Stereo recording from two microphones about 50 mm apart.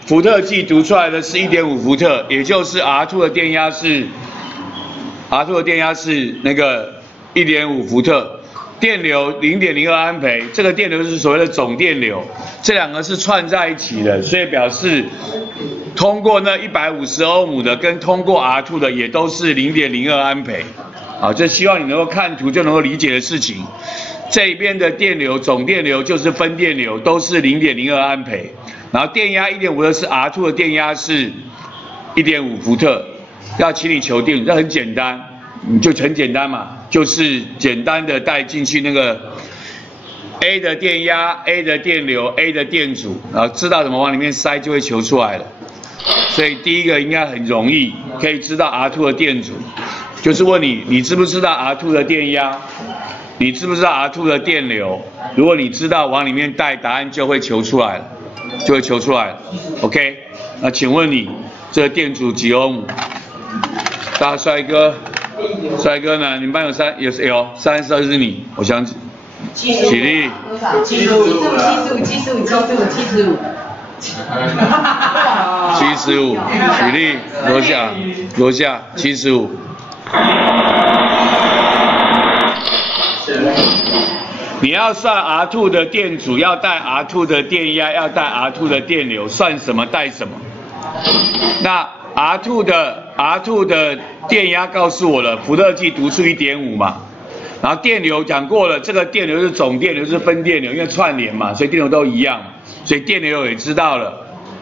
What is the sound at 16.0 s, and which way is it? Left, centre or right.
A man's voice, centre.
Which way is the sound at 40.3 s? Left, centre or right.
Centre.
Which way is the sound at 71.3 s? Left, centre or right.
Centre.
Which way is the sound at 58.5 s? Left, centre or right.
Centre.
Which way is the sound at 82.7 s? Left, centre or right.
Right.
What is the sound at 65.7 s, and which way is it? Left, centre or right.
A man's voice, centre.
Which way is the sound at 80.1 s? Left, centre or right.
Centre.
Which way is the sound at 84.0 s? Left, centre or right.
Centre.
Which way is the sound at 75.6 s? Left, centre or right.
Centre.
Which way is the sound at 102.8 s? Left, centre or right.
Right.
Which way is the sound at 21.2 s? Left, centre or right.
Right.